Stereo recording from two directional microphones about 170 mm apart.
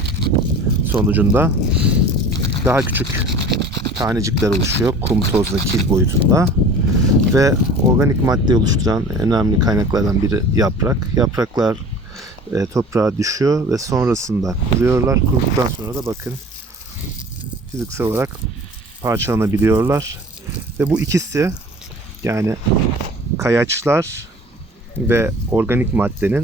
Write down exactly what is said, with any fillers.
sonucunda daha küçük tanecikler oluşuyor. Kum, toz ve kil boyutunda. Ve organik madde oluşturan önemli kaynaklardan biri yaprak. Yapraklar e, toprağa düşüyor ve sonrasında kuruyorlar. Kuruduktan sonra da bakın fiziksel olarak parçalanabiliyorlar. Ve bu ikisi, yani kayaçlar ve organik maddenin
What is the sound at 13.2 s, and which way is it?
Speech, 20° right (ahead or behind).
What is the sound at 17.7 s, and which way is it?
Speech, 15° right (ahead or behind).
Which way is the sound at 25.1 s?
15° right (ahead or behind).